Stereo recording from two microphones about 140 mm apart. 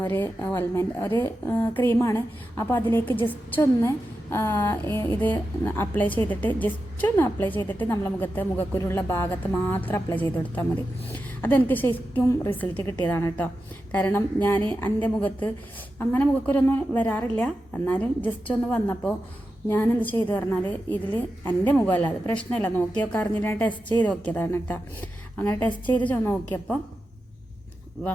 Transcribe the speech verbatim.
ഒരു ഓയിൽമെൻറ്റ് ഒരു ക്രീമാണ്. അപ്പോൾ അതിലേക്ക് ജസ്റ്റ് ഒന്ന് ഇത് അപ്ലൈ ചെയ്തിട്ട് ജസ്റ്റ് ഒന്ന് അപ്ലൈ ചെയ്തിട്ട് നമ്മളെ മുഖത്ത് മുഖക്കുരുള്ള ഭാഗത്ത് മാത്രം അപ്ലൈ ചെയ്ത് കൊടുത്താൽ മതി. അതെനിക്ക് ശരിക്കും റിസൾട്ട് കിട്ടിയതാണ് കേട്ടോ. കാരണം ഞാൻ എൻ്റെ മുഖത്ത് അങ്ങനെ മുഖക്കുരൊന്നും വരാറില്ല, എന്നാലും ജസ്റ്റ് ഒന്ന് വന്നപ്പോൾ ഞാൻ എന്ത് ചെയ്തു പറഞ്ഞാൽ ഇതിൽ എൻ്റെ മുഖമല്ല, അത് പ്രശ്നമില്ല, നോക്കി നോക്കാൻ അറിഞ്ഞിട്ട് ഞാൻ ടെസ്റ്റ് ചെയ്ത് നോക്കിയതാണ് കേട്ടോ. അങ്ങനെ ടെസ്റ്റ് ചെയ്ത് നോക്കിയപ്പോൾ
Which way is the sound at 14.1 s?
15° left (ahead or behind).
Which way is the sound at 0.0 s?
15° left (ahead or behind).